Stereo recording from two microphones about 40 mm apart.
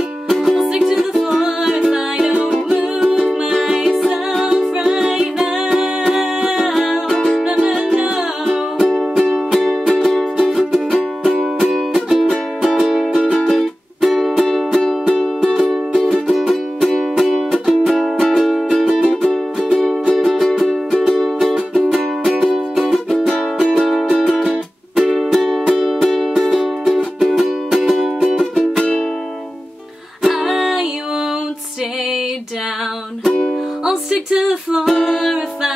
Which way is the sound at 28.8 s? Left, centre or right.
Left.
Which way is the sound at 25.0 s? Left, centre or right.
Centre.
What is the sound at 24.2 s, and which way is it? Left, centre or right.
Music, centre.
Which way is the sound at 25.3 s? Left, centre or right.
Centre.